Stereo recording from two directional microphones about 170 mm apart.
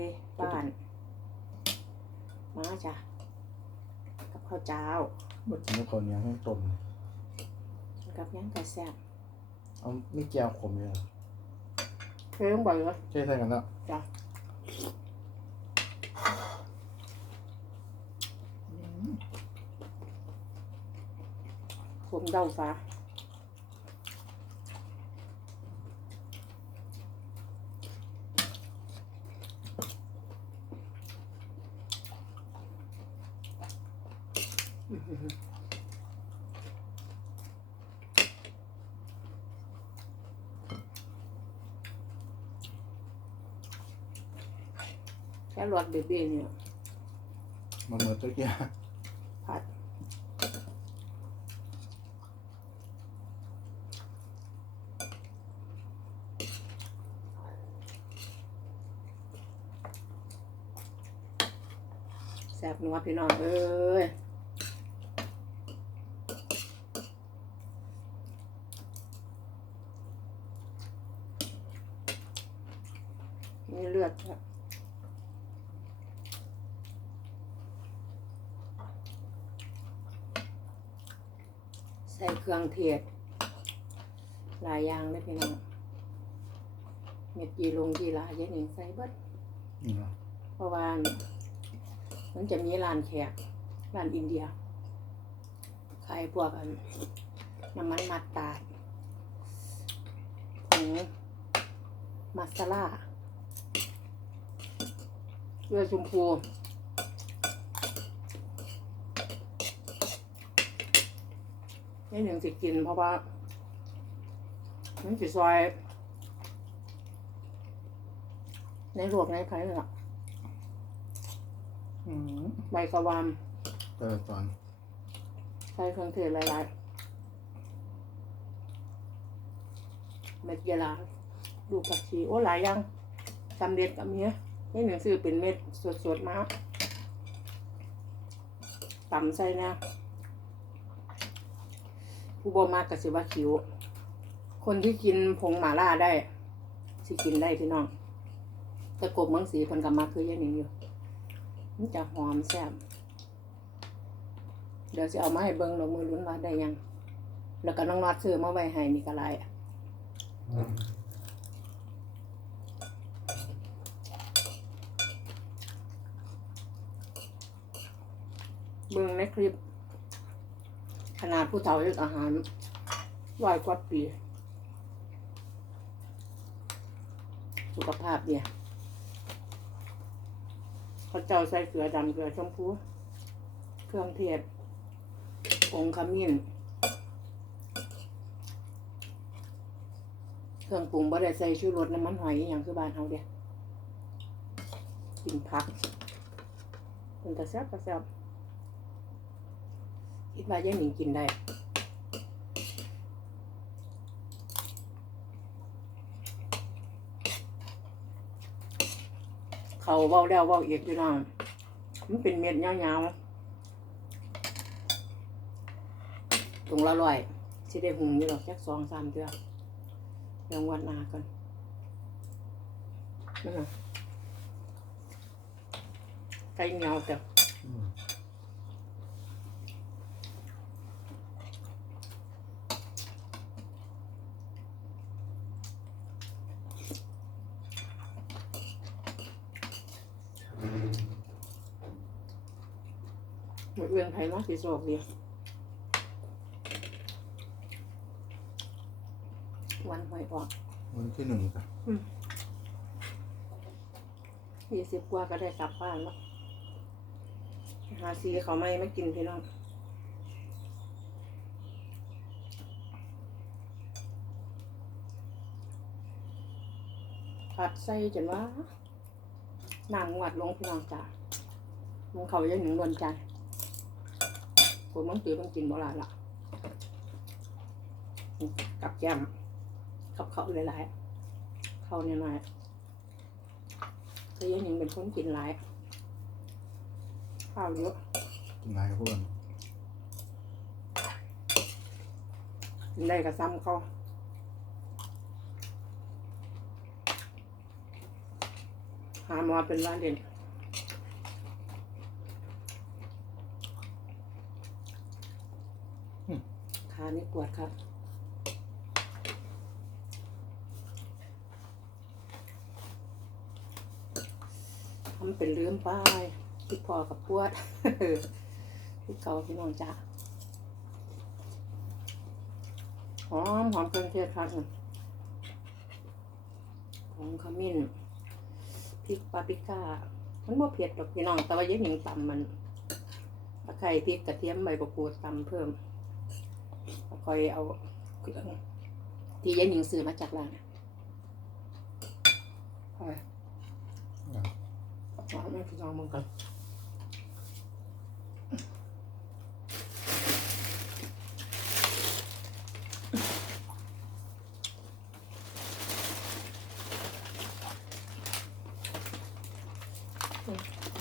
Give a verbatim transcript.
บ้านมาจ้ะกับข้าวเจ้าบดกินกับข้าวเหนียวให้ต้มกับยังกระแซบเอาไม่เจียวขมเลยเคยต้องบ่อยเหรอใช่ใช่กันแล้วจ้ะขมเดาฟ้าแค่รสเบเบ้เนี่ยมันเหมือนตัวเกี้ยผัดแซ่บนัวพี่น้องเอ้ยนี่เลือดครับใส่เครื่องเทศหลายอย่างเลยพี่น้องเม็ดยีลงยีลาเยอะหนึ่งใส่เบิดเพราะว่ามันจะมีร้านแขกร้านอินเดียขายพวกน้ำมันมัสตาร์ดผงมัสลาเกลือชมพูนี่หนึ่งจะกินเพราะว่ามันจะซอยในหลวกในไข่เลยอ่ะใบกระวามเออตอนใส่เครื่องเทศหลายๆเม็ดยาลาดูผักชีโอ้หลายอย่างตำเด็ดกับเนี้ยนี่หนึ่งซื้อเป็นเม็ดสดๆมาตำใส่นะผู้บ่มากกับสิว่าคิ้วคนที่กินผงหม่าล่าได้สิกินได้พี่น้องแต่กบเมืองสีคนกับมาคือยังหนึ่งอยู่มันจะหอมแซ่บเดี๋ยวจะเอามาให้เบิ้งลงมือลุ้นว่าได้ยังแล้วก็น้องน็อตซื้อมาไว้ให้นี่ก็ไรเบิ้งในคลิปขนาดผู้เฒ่าเลือกอาหารร้อยกว่าปีสุขภาพเนี่ยเขาเจ้าใส่เกลือดำเกลือชมพูเครื่องเทศองค์ขมิ้นเครื่องปรุงบ่ได้ใส่ชูรสน้ำมันหอยอย่างคือบ้านเฮาเด้กินผัก มันกระแซ่บกระแซ่บคิดว่าย่าหนิงกินได้เขาเว้าแล้วเว้าอีกพี่น้องมันเป็นเม็ดยาวๆตรงละร้อยสิได้หุงอยู่หรอกแค่สองสามเดือนยังวันนากันนะไก่เงาแต่หมดเรื่องไทยเนาะสีโศกดีวันหวยออกวันที่หนึ่งจ้ะยี่สิบกว่าก็ได้กลับบ้านแล้วหาซีเขาไม่ไม่กินพี่น้องผัดใส่จนว่าน้ำงวดลงพี่น้องจ้ะมันเขาจะหนึ่งโดนใจผมมันตีมันกินบ่หลายละกับแก้มกับเขาหลายๆเขาเนี่ยหน่อยแต่ยังยังเป็นคนกินหลายข้าวเยอะกินหลายครับพวกมันกินได้กับซ้ำเขาหามาเป็นร้านเด่นขานี่ปวดครับทำเป็นลืมไปพี่พอกับปวดพี่เก่าพี่น้องจ้าหอมหอมเครื่องเทศครับหอมขมิ้นพริกปาปริก้ามันบ่เผ็ดหรอกพี่น้องแต่ว่ายังหนึ่งตำมันตะไคร้พริกกระเทียมใบมะกรูดตำเพิ่มคอยเอาที่ยายหนิงซื้อมาจากร้านเอาไปเอาแม่พี่น้องมึงกัน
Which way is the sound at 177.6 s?
20° right (ahead or behind).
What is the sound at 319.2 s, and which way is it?
Speech, 20° right (ahead or behind).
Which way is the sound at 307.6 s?
15° right (ahead or behind).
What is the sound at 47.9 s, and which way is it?
Speech, 30° left (ahead or behind).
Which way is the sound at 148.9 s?
20° right (ahead or behind).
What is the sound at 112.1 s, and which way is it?
Speech, 15° right (ahead or behind).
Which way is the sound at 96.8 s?
25° left (ahead or behind).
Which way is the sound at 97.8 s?
20° right (ahead or behind).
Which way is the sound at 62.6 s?
15° right (ahead or behind).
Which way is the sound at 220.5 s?
20° right (ahead or behind).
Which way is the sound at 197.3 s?
20° right (ahead or behind).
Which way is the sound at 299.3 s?
20° right (ahead or behind).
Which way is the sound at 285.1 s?
25° right (ahead or behind).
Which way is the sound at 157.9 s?
20° right (ahead or behind).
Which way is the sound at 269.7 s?
20° right (ahead or behind).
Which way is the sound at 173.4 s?
15° right (ahead or behind).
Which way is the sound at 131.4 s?
15° right (ahead or behind).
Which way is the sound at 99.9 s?
30° left (ahead or behind).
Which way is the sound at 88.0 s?
20° right (ahead or behind).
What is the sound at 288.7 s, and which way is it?
Speech, 30° left (ahead or behind).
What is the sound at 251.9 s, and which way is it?
Speech, 15° right (ahead or behind).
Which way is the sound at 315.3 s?
20° right (ahead or behind).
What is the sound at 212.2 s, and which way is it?
Cutlery, 20° right (ahead or behind).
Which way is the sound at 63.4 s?
15° right (ahead or behind).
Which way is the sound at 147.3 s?
20° right (ahead or behind).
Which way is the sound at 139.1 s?
20° right (ahead or behind).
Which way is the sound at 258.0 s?
20° right (ahead or behind).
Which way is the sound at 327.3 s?
20° right (ahead or behind).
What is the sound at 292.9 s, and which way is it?
Speech, 15° right (ahead or behind).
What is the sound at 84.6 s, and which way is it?
Speech, 20° right (ahead or behind).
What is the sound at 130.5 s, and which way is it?
Cutlery, 20° right (ahead or behind).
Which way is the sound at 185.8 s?
20° right (ahead or behind).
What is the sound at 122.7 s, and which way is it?
Speech, 15° right (ahead or behind).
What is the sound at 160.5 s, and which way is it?
Biting, 25° left (ahead or behind).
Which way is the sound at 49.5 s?
25° right (ahead or behind).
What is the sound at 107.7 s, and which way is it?
Cutlery, 30° left (ahead or behind).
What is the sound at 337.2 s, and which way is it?
Speech, 25° right (ahead or behind).